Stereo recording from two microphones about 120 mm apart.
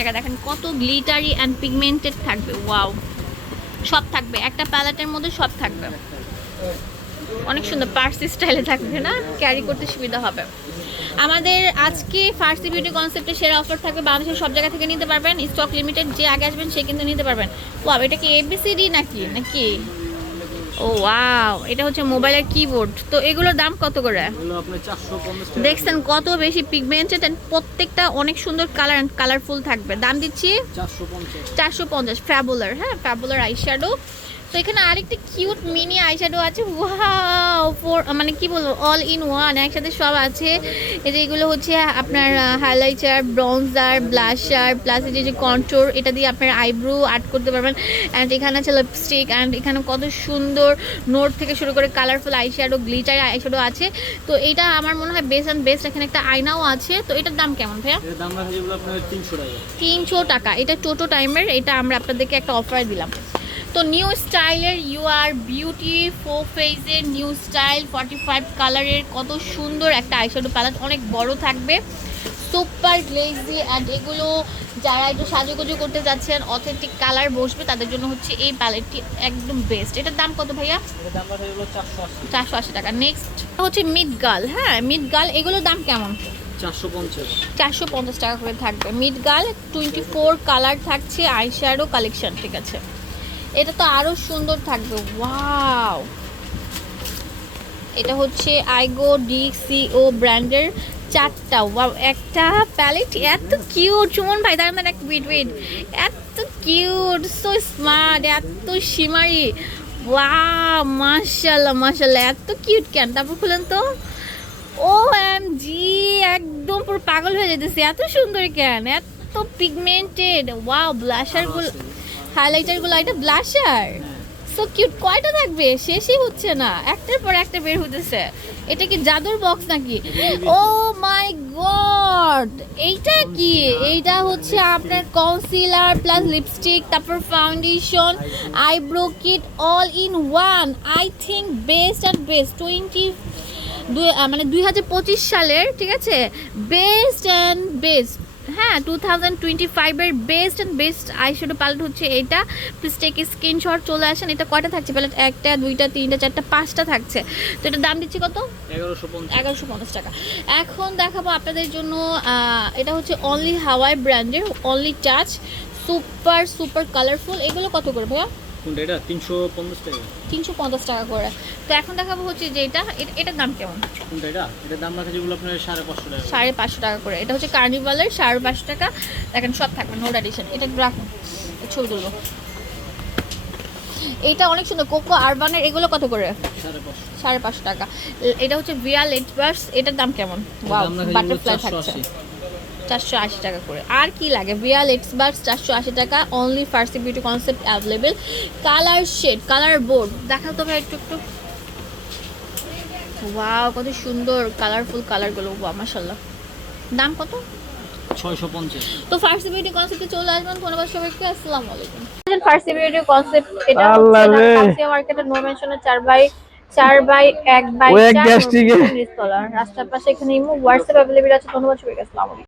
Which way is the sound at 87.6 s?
30° right (ahead or behind).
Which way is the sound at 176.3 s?
25° right (ahead or behind).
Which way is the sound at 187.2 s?
35° right (ahead or behind).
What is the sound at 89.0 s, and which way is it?
Speech, 25° right (ahead or behind).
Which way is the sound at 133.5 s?
25° right (ahead or behind).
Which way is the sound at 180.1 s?
30° right (ahead or behind).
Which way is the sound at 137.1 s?
25° right (ahead or behind).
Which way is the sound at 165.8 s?
25° right (ahead or behind).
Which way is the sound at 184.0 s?
30° right (ahead or behind).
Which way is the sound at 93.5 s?
30° right (ahead or behind).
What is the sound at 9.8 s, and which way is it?
A woman's voice, 35° right (ahead or behind).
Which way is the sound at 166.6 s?
40° right (ahead or behind).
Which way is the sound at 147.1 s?
50° right (ahead or behind).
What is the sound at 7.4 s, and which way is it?
Speech, 5° right (ahead or behind).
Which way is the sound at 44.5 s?
25° right (ahead or behind).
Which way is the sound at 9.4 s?
20° right (ahead or behind).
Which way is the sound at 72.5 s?
30° right (ahead or behind).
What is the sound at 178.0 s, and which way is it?
Speech, 35° right (ahead or behind).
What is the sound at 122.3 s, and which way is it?
A woman's voice, 30° right (ahead or behind).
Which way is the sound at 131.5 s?
40° right (ahead or behind).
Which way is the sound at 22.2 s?
15° right (ahead or behind).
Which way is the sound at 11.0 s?
45° right (ahead or behind).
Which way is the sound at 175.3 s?
25° left (ahead or behind).